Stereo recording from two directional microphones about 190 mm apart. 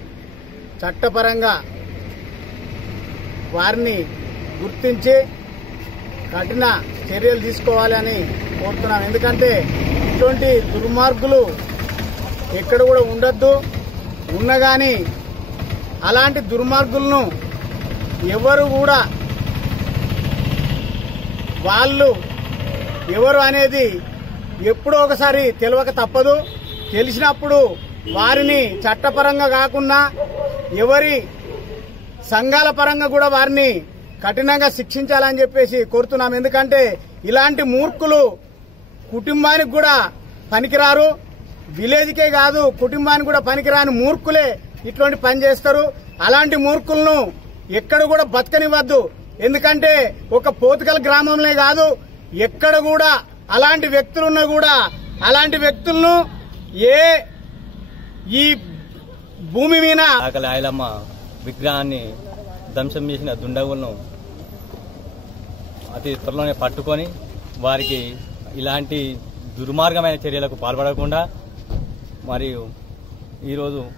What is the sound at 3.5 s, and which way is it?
Speech, 20° right (ahead or behind).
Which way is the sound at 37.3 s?
15° right (ahead or behind).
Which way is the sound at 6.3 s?
20° right (ahead or behind).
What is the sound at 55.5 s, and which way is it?
A man's voice, 20° right (ahead or behind).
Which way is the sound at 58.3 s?
20° right (ahead or behind).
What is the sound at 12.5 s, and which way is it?
Speech, 20° right (ahead or behind).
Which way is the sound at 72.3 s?
10° right (ahead or behind).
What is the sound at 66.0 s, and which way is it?
A man's voice, 5° right (ahead or behind).